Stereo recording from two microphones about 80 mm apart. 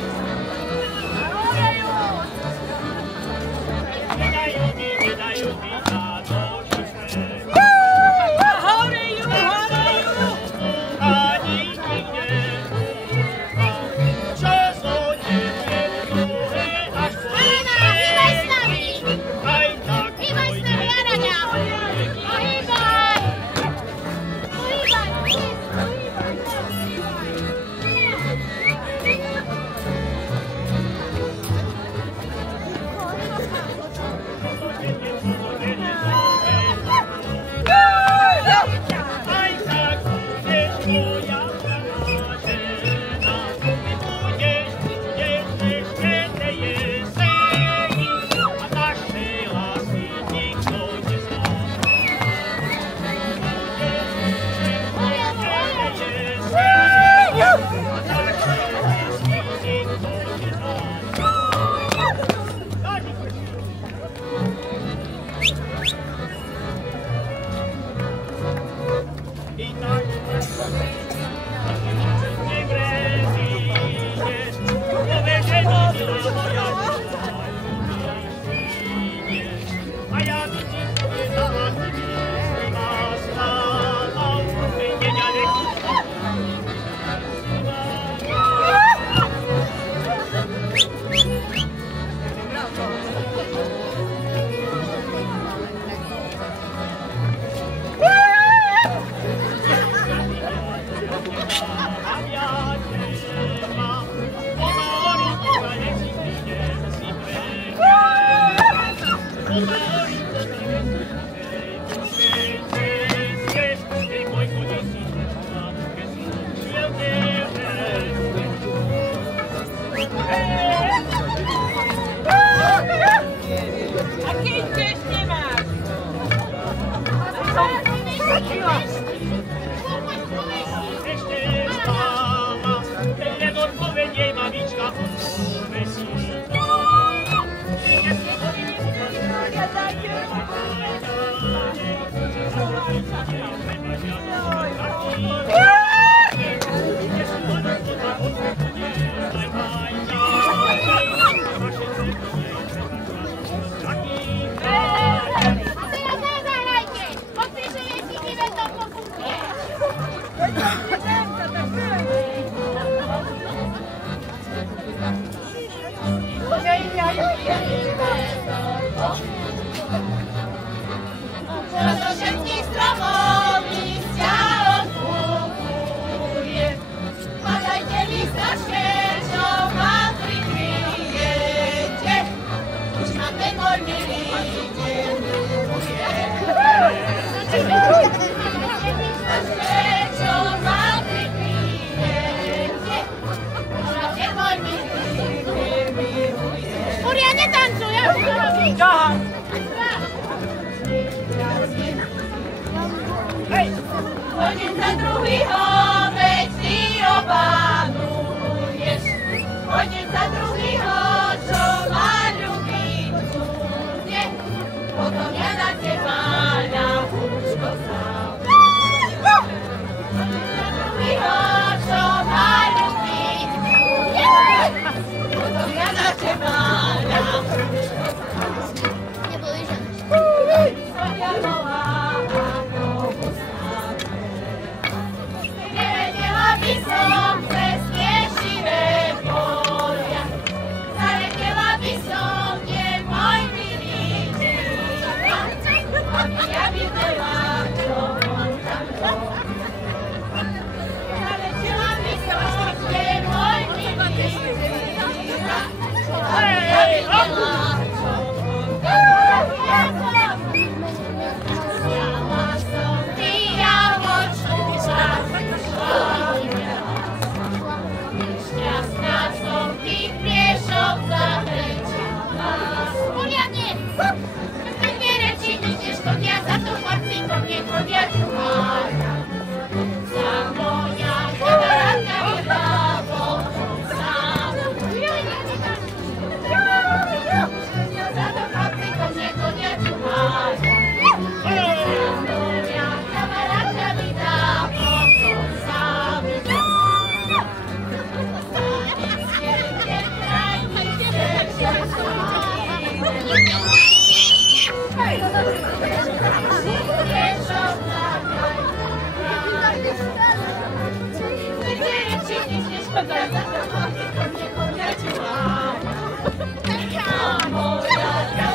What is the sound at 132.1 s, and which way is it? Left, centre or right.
Music, centre.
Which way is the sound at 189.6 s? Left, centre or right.
Centre.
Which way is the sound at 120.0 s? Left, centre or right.
Centre.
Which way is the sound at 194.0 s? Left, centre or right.
Centre.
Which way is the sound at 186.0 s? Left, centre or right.
Centre.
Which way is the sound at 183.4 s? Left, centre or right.
Centre.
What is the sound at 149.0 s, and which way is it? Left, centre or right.
Music, centre.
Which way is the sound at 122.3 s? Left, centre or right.
Centre.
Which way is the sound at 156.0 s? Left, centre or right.
Centre.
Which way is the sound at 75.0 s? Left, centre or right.
Centre.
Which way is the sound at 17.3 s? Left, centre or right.
Centre.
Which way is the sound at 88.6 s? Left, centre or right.
Centre.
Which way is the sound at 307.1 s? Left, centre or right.
Centre.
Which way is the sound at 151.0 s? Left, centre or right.
Centre.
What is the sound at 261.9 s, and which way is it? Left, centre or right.
Music, centre.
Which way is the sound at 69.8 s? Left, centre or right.
Centre.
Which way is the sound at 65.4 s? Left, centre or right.
Centre.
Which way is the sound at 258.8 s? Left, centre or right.
Centre.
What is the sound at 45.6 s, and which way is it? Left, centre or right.
Music, centre.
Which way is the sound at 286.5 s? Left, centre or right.
Centre.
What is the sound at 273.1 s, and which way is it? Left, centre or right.
Children playing, centre.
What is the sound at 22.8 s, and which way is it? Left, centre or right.
Music, centre.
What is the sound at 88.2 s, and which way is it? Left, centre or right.
Music, centre.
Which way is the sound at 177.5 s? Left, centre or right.
Centre.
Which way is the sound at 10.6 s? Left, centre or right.
Centre.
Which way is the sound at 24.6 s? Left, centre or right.
Centre.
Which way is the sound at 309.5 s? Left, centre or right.
Left.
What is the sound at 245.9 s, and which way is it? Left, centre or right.
Music, right.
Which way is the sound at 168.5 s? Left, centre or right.
Centre.